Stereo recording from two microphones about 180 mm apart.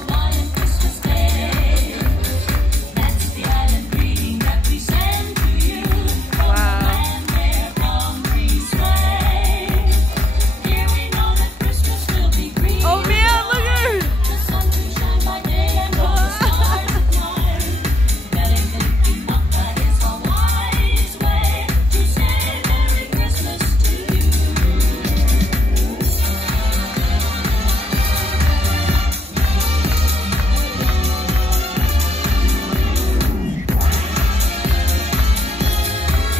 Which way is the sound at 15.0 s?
30° right (ahead or behind).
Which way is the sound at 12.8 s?
5° right (ahead or behind).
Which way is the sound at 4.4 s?
40° right (ahead or behind).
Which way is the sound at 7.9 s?
40° right (ahead or behind).